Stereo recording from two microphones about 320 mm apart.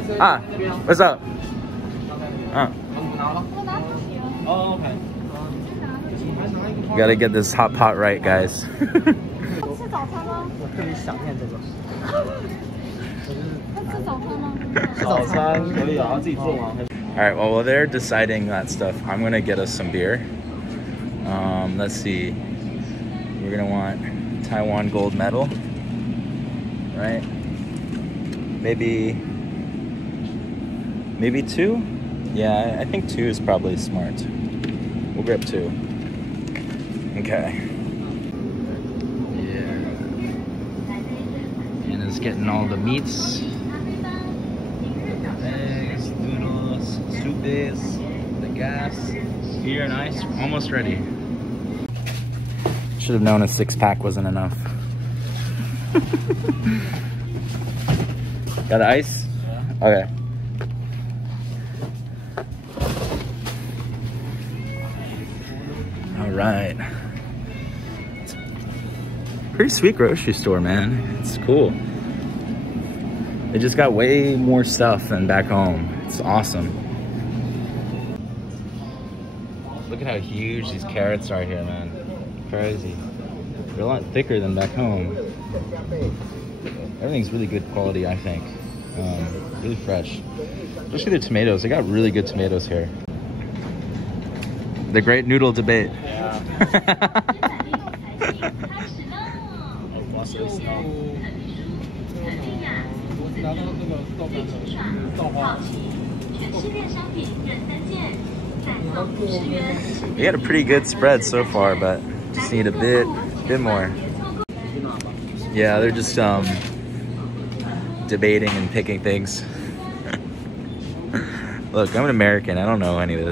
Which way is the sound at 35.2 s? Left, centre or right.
Centre.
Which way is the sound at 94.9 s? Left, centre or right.
Centre.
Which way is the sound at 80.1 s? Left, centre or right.
Centre.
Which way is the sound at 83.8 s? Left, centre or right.
Centre.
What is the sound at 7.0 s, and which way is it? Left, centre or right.
Speech, centre.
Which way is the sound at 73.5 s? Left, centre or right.
Centre.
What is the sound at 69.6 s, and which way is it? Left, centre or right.
Speech, centre.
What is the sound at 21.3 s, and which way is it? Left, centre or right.
Speech, centre.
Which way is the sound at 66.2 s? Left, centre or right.
Centre.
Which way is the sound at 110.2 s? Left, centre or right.
Centre.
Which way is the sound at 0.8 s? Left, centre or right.
Centre.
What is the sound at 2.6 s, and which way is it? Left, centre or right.
Speech, centre.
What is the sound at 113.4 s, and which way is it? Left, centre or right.
Speech, centre.